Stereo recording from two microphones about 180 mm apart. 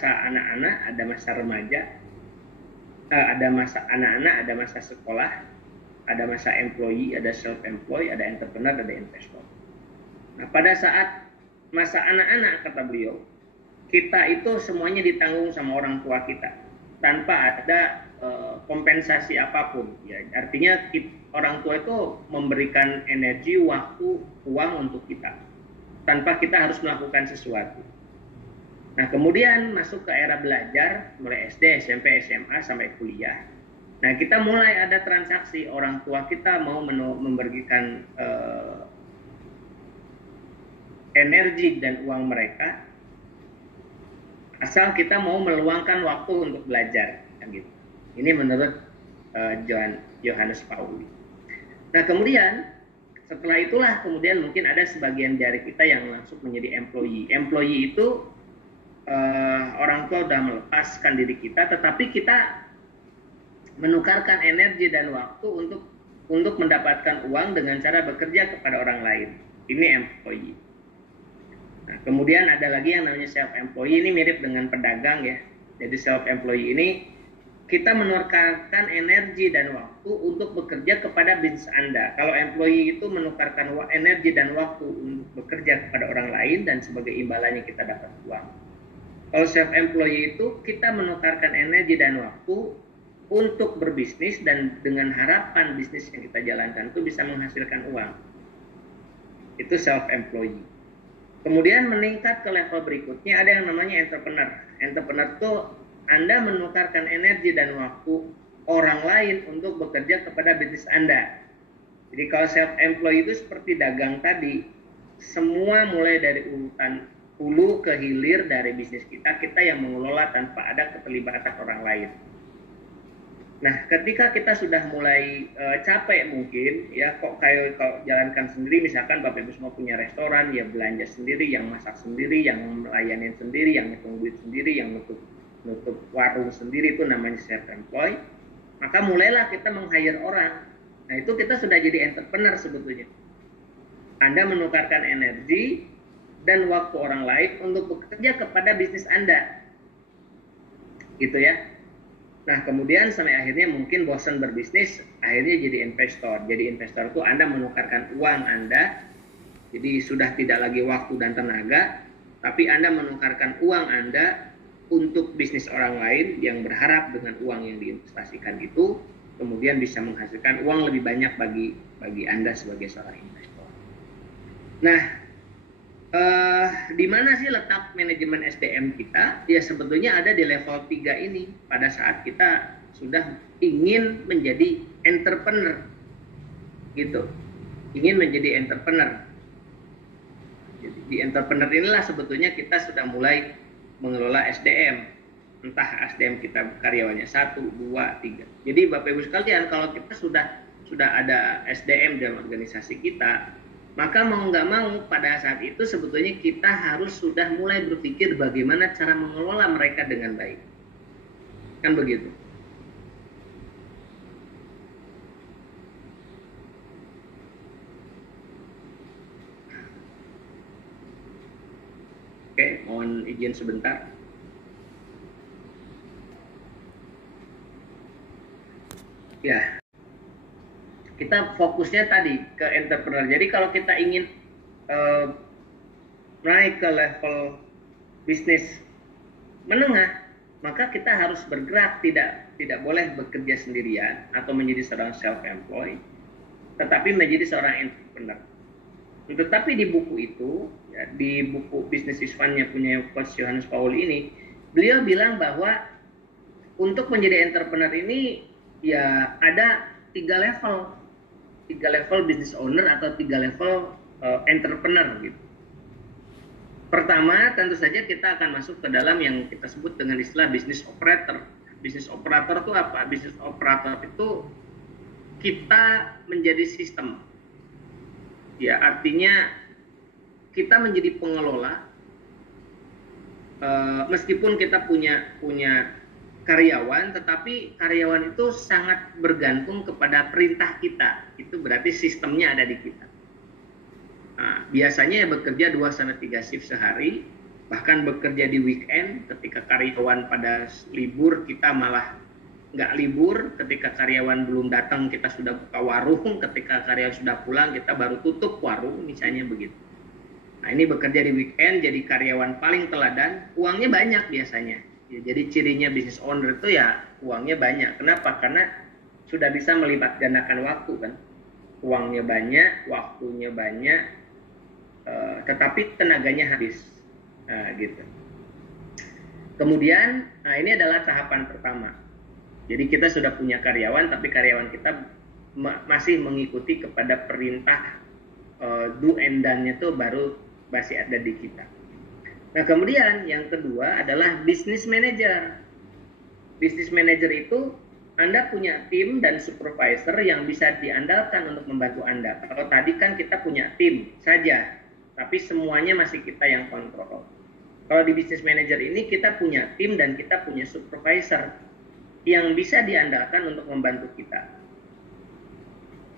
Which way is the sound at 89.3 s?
50° right (ahead or behind).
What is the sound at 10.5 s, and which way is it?
Speech, 50° right (ahead or behind).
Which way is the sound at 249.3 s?
50° right (ahead or behind).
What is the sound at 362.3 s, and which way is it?
Speech, 50° right (ahead or behind).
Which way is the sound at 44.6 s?
50° right (ahead or behind).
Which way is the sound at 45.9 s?
50° right (ahead or behind).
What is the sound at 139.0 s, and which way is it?
Speech, 45° right (ahead or behind).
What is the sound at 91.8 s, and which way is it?
A man's voice, 50° right (ahead or behind).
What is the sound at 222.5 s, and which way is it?
Speech, 60° right (ahead or behind).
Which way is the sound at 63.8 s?
50° right (ahead or behind).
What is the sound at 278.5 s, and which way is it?
A man's voice, 55° right (ahead or behind).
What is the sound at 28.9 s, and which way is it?
A man's voice, 55° right (ahead or behind).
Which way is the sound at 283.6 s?
55° right (ahead or behind).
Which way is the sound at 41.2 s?
50° right (ahead or behind).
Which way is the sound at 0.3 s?
60° right (ahead or behind).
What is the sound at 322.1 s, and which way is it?
A man's voice, 55° right (ahead or behind).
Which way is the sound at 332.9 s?
50° right (ahead or behind).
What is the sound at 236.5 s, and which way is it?
A woman's voice, 50° right (ahead or behind).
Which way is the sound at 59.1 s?
50° right (ahead or behind).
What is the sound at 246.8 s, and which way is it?
A woman's voice, 50° right (ahead or behind).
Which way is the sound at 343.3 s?
55° right (ahead or behind).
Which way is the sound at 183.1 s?
55° right (ahead or behind).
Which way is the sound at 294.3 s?
50° right (ahead or behind).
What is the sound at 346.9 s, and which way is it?
Speech, 50° right (ahead or behind).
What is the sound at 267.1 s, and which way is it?
A man's voice, 55° right (ahead or behind).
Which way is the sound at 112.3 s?
50° right (ahead or behind).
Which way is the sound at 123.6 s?
45° right (ahead or behind).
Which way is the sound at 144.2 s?
50° right (ahead or behind).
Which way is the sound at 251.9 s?
50° right (ahead or behind).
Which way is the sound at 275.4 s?
55° right (ahead or behind).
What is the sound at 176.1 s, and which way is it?
A woman's voice, 55° right (ahead or behind).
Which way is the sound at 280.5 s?
55° right (ahead or behind).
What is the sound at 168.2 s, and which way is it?
A man's voice, 50° right (ahead or behind).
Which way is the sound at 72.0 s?
50° right (ahead or behind).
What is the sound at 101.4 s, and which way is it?
A man's voice, 50° right (ahead or behind).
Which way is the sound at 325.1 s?
55° right (ahead or behind).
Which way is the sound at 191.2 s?
55° right (ahead or behind).